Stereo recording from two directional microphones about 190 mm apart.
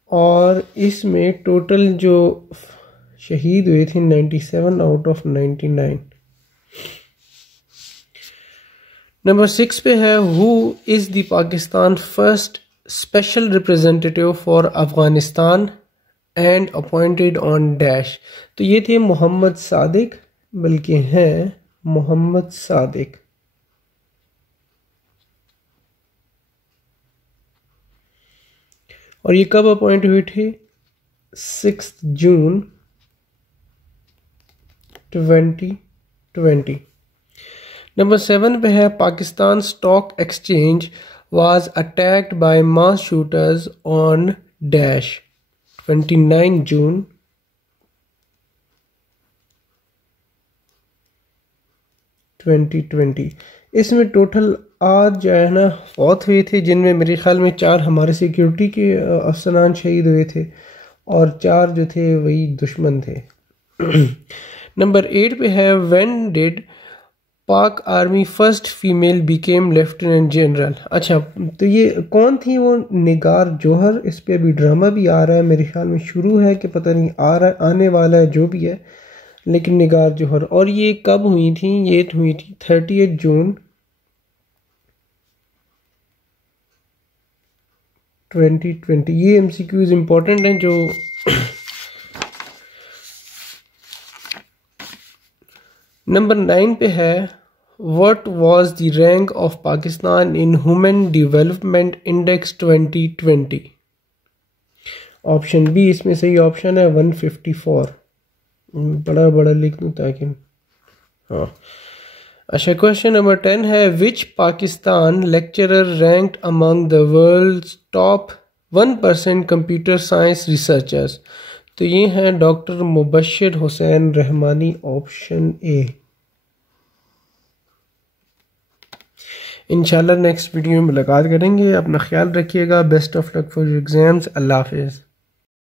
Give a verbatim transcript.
और इसमें टोटल जो शहीद हुए थे सत्तानवे आउट ऑफ निन्यानवे। नंबर सिक्स पे है who is the Pakistan first special representative for Afghanistan and appointed on dash. तो ये थे मोहम्मद सादिक, बल्कि हैं मोहम्मद सादिक। और ये कब अपॉइंट हुए थे? Six June twenty twenty. Number seven पे है Pakistan stock exchange was attacked by mass shooters on dash, उनतीस जून। Twenty twenty. इसमें टोटल आज जो है ना फौत हुए थे, जिनमें मेरे ख्याल में चार हमारे सिक्योरिटी के अफसरान शहीद हुए थे और चार जो थे वही दुश्मन थे। नंबर एट पे है व्हेन डिड पाक army first female became lieutenant general. अच्छा, तो ये कौन थी? वो निगार जौहर। इस पे अभी ड्रामा भी आ रहा है, मेरे ख्याल में शुरू है कि पता नहीं आ रहा है, आने वाला है, जो भी है, लेकिन निगार जौहर। और ये कब हुई थी? ये हुई थी थर्टियथ जून ट्वेंटी ट्वेंटी। ये एमसीक्यूज इंपॉर्टेंट हैं जो नंबर नाइन पे है what was the rank of Pakistan in human development index twenty twenty. Option B इसमें सही ऑप्शन है, वन फिफ्टी फोर। बड़ा बड़ा लिख दूँ ताकि हाँ। अच्छा, क्वेश्चन नंबर टेन है विच Pakistan lecturer ranked among the world's top one percent computer science researchers. तो ये हैं doctor Mubashshir Hussain Rahmani, option A. इंशाल्लाह नेक्स्ट वीडियो में मुलाकात करेंगे। अपना ख्याल रखिएगा। Best of luck for your exams. अल्लाह हाफिज़।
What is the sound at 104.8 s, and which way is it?
Speech, 30° left (ahead or behind).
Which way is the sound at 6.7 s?
35° left (ahead or behind).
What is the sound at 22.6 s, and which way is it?
Speech, 40° left (ahead or behind).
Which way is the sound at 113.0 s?
25° left (ahead or behind).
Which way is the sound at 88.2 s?
40° left (ahead or behind).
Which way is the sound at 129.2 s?
35° left (ahead or behind).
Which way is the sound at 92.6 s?
30° left (ahead or behind).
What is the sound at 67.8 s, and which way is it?
Speech, 20° left (ahead or behind).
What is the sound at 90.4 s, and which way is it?
Speech, 30° left (ahead or behind).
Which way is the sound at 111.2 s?
35° left (ahead or behind).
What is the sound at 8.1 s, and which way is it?
Speech, 35° left (ahead or behind).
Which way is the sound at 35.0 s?
40° left (ahead or behind).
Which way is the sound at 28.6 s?
35° left (ahead or behind).